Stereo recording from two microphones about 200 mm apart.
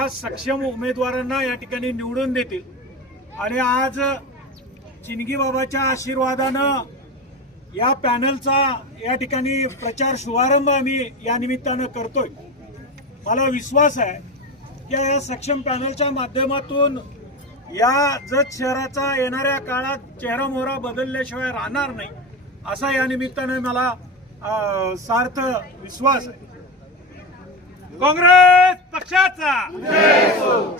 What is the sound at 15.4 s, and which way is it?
Speech, 30° left (ahead or behind).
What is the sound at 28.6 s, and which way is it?
Speech, 5° right (ahead or behind).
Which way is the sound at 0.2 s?
Centre (ahead or behind).